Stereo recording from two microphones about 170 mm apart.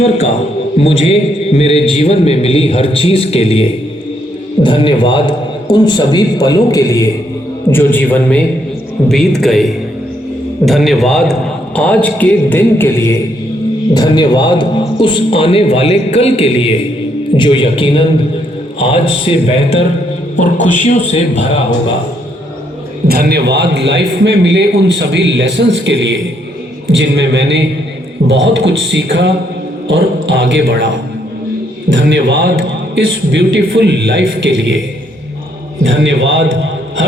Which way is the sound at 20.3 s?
45° left (ahead or behind).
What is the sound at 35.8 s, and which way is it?
A man's voice, 90° right.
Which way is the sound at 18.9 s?
30° left (ahead or behind).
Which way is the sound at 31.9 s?
90° right.